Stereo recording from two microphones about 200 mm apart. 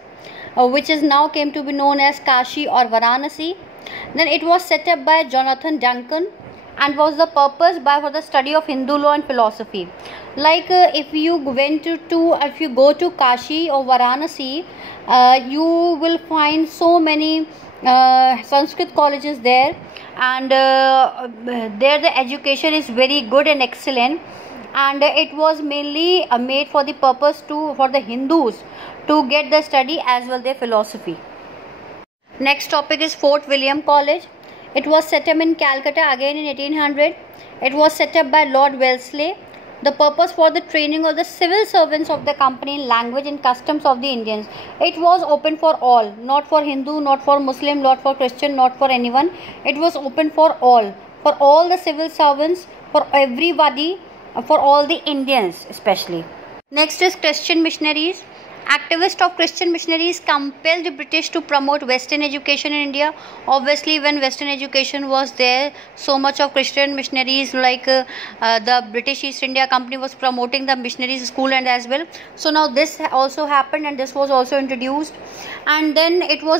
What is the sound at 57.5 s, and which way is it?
A woman's voice, 10° left (ahead or behind).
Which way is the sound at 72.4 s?
20° right (ahead or behind).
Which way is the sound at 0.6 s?
30° left (ahead or behind).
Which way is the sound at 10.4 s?
15° left (ahead or behind).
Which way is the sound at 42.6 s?
15° right (ahead or behind).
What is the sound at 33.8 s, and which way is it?
A woman's voice, 25° left (ahead or behind).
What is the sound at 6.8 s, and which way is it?
A woman's voice, centre (ahead or behind).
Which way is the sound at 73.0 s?
10° right (ahead or behind).